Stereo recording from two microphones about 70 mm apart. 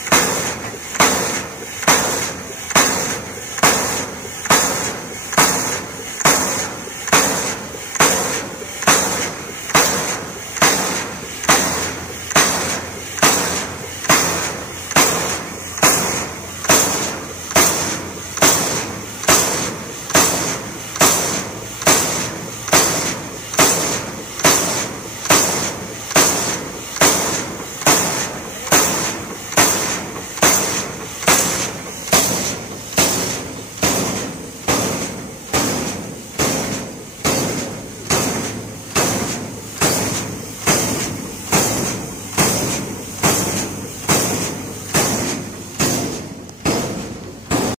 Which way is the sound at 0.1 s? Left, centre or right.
Left.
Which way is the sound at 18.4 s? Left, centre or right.
Centre.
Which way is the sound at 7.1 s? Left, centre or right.
Left.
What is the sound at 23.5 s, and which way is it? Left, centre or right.
Vehicle, centre.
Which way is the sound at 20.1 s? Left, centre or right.
Centre.